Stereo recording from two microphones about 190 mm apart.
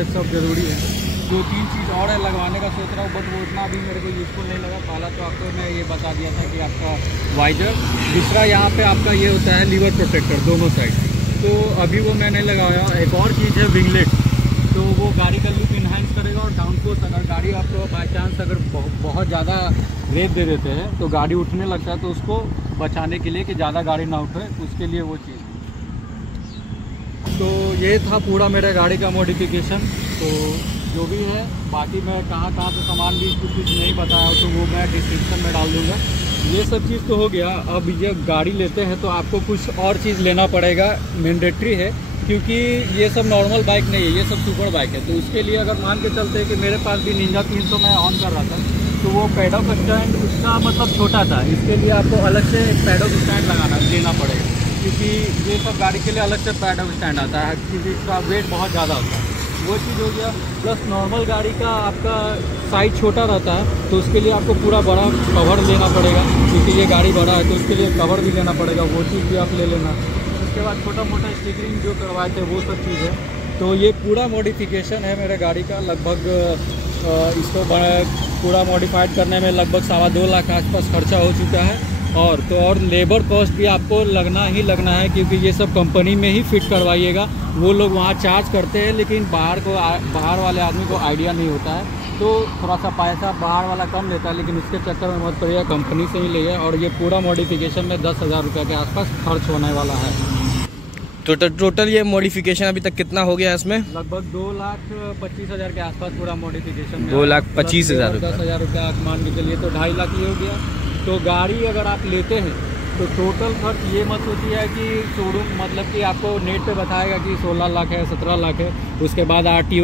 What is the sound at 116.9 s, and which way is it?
Speech, 25° left (ahead or behind).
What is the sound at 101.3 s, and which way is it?
Speech, 5° right (ahead or behind).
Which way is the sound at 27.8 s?
55° right (ahead or behind).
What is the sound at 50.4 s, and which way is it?
Speech, 10° right (ahead or behind).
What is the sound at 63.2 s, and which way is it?
Speech, 35° left (ahead or behind).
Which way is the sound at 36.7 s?
30° left (ahead or behind).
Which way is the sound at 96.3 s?
35° left (ahead or behind).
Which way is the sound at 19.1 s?
25° left (ahead or behind).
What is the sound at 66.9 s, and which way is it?
Speech, 40° left (ahead or behind).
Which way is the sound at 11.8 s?
60° right (ahead or behind).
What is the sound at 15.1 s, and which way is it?
Speech, 40° right (ahead or behind).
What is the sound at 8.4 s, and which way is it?
Speech, 45° right (ahead or behind).